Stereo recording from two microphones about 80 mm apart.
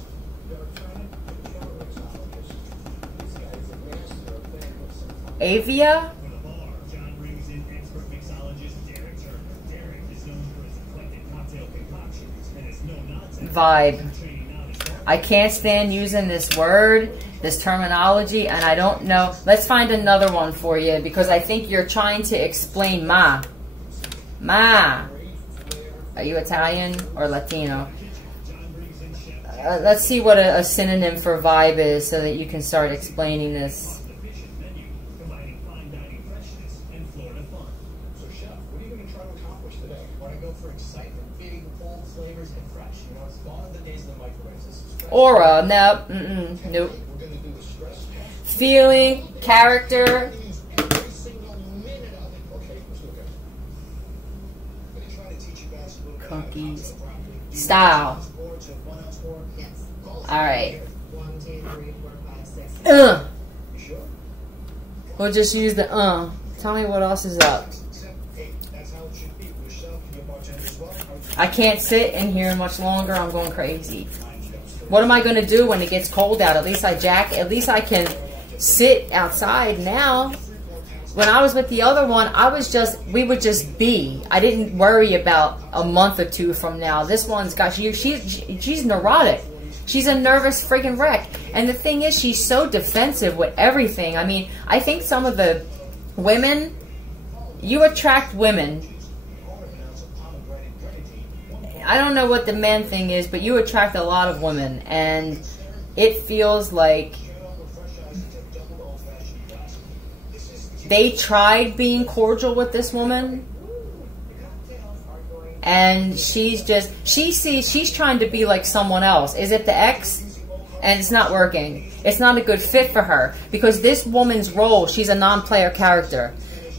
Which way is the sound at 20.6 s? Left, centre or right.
Right.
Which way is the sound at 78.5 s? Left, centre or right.
Right.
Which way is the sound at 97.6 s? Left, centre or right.
Right.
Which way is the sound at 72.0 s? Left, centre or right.
Right.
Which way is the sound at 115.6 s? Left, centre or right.
Right.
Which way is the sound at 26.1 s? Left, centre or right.
Right.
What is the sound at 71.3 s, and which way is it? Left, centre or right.
Speech, right.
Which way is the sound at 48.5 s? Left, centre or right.
Right.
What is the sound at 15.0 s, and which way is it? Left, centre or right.
A woman's voice, right.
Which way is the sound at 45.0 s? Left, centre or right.
Right.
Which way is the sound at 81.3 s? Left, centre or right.
Right.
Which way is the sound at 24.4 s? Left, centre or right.
Right.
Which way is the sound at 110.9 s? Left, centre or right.
Right.